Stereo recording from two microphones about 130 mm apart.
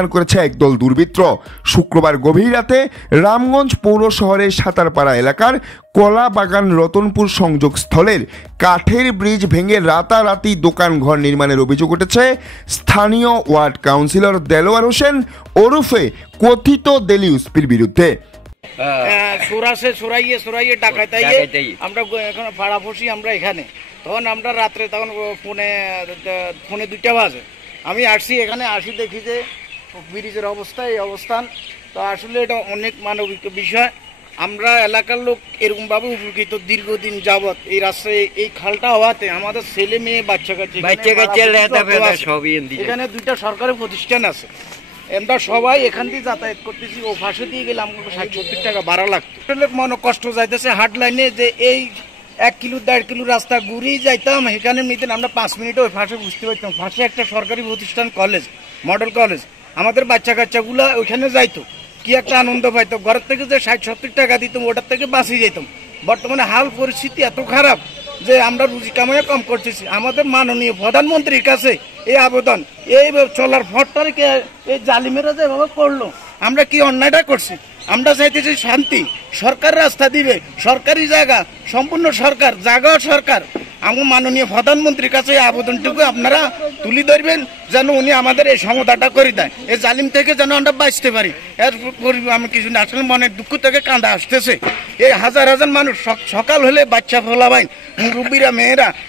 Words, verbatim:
করেছে একদল দুর্বৃত্ত। শুক্রবার গভীর রাতে রামগঞ্জ পৌর শহরের সাতারপাড়া এলাকার কলাবাগান রতনপুর সংযোগ স্থলের কাঠের ব্রিজ ভেঙে রাতারাতি দোকান ঘর নির্মাণের অভিযোগ উঠেছে স্থানীয় ওয়ার্ড কাউন্সিলর দেলোয়ার হোসেন ওরফে কথিত দেলিউসপির বিরুদ্ধে। সোরাসে সোরাইয়ে সোরাইয়ে ডাকাইতাইয়ে আমরা এখন ফাড়াফসি আমরা এখানে, তখন আমরা রাত্রে তখন ফোনে ফোনে দুইটা বাজে আমি আসছি এখানে, আসি দেখি যে ব্রিজের অবস্থা এই অবস্থান। তো আসলে এটা অনেক মানবিক বিষয়। আমরা এলাকার লোক এরকমভাবে উপকৃত দীর্ঘদিন যাবৎ এই রাস্তায় এই খালটা হওয়াতে আমাদের ছেলে মেয়ে বাচ্চা কাচ্চা এখানে দুইটা সরকারি প্রতিষ্ঠান আছে, আমরা সবাই এখান দিয়ে যাতায়াত করতেছি। ও ফাঁসে দিয়ে গেলে আমাকে ষাট সত্তর টাকা ভাড়া লাগতো। মনে কষ্ট যাইতেছে হাট লাইনে যে এই এক কিলো দেড় কিলো রাস্তা ঘুরেই যাইতাম, এখানে নিতেন আমরা পাঁচ মিনিটে ওই ফাঁসে বুঝতে পারতাম। ফাঁসে একটা সরকারি প্রতিষ্ঠান কলেজ, মডেল কলেজ, আমাদের বাচ্চা কাচ্চাগুলা ওইখানে যাইতো, কি একটা আনন্দ পাইতো। ঘরের থেকে যে ষাট সত্তর টাকা দিতাম ওটার থেকে বাঁচিয়ে যেতাম। বর্তমানে হাল পরিস্থিতি এত খারাপ যে আমরা রুজি কামাইয়া কম করতেছি। আমাদের মাননীয় প্রধানমন্ত্রীর কাছে এই আবেদন, এই চলার ভট্টারকে এই জালিমেরা যেভাবে করলো, আমরা কি অন্যায়টা করছি? আমরা চাইতেছি শান্তি। সরকার রাস্তা দিবে, সরকারি জায়গা, সম্পূর্ণ সরকার জায়গা সরকার। আমার মাননীয় প্রধানমন্ত্রীর কাছে এই আবেদনটুকু আপনারা তুলে ধরবেন যেন উনি আমাদের এই সমাধানটা করে দেয়, এই জালিম থেকে যেন আমরা বাঁচতে পারি। এর আমি কিছু না, আসলে মনের দুঃখ থেকে কাঁদা আসতেছে। এই হাজার হাজার মানুষ সকাল হলে বাচ্চা ফোলাবাইন, মুরব্বীরা, মেয়েরা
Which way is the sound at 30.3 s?
Centre (ahead or behind).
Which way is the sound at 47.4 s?
25° right (ahead or behind).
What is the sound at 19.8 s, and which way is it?
Speech, 15° right (ahead or behind).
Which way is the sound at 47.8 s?
10° right (ahead or behind).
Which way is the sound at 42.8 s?
15° right (ahead or behind).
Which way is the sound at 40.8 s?
50° right (ahead or behind).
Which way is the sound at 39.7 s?
25° right (ahead or behind).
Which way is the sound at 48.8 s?
25° right (ahead or behind).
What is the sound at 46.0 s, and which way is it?
Speech, centre (ahead or behind).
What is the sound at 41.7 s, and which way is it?
Speech, 30° right (ahead or behind).